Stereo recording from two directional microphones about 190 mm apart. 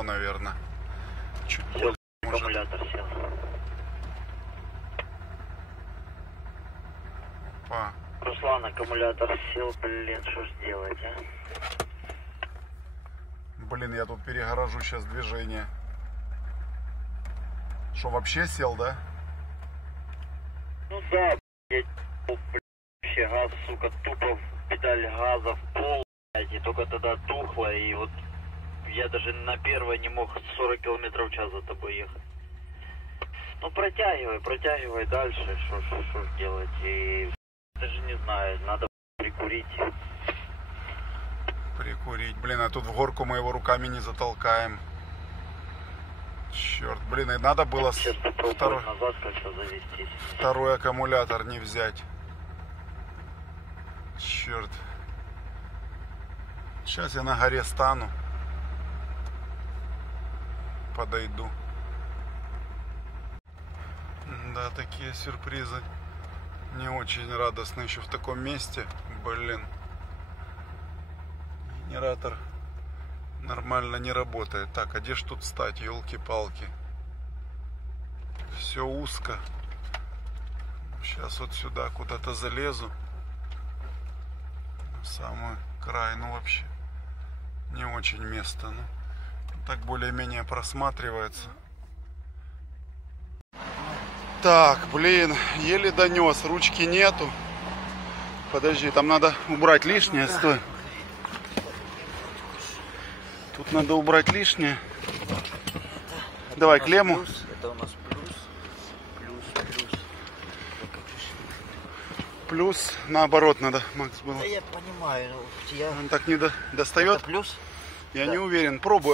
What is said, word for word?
наверное. Чуть больше. Аккумулятор сел. Па. Руслан, аккумулятор сел, блин, что ж делать, а? Блин, я тут перегорожу сейчас движение. Что, вообще сел, да? Ну да, блядь, вообще газ, сука, тупо в педаль газа в пол, блядь, и только тогда тухло, и вот я даже на первой не мог сорок километров в час за тобой ехать. Ну протягивай, протягивай дальше, что ж делать, и даже не знаю, надо прикурить. Прикурить, блин, а тут в горку мы его руками не затолкаем. Черт, блин, и надо было второй, назад второй аккумулятор не взять. Черт. Сейчас я на горе стану. Подойду. Да, такие сюрпризы. Не очень радостно еще в таком месте. Блин. Генератор нормально не работает. Так, а где ж тут встать, елки-палки? Все узко. Сейчас вот сюда куда-то залезу. В самый край. Ну вообще не очень место. Ну, так более-менее просматривается. Так, блин, еле донес. Ручки нету. Подожди, там надо убрать лишнее. Стой. Тут надо убрать лишнее. Это Давай клемму. Плюс, это у нас плюс, плюс, плюс. Плюс, наоборот надо, Макс, было. Да я понимаю, я... Он так не до... достает? Это плюс? Я да. не уверен, пробую.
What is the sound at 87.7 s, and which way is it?
A man's voice, 10° left (ahead or behind).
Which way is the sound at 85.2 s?
20° left (ahead or behind).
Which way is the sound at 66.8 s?
10° left (ahead or behind).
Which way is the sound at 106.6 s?
10° left (ahead or behind).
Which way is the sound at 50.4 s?
10° left (ahead or behind).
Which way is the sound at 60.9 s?
10° left (ahead or behind).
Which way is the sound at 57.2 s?
15° left (ahead or behind).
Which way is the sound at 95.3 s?
5° right (ahead or behind).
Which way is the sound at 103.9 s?
5° left (ahead or behind).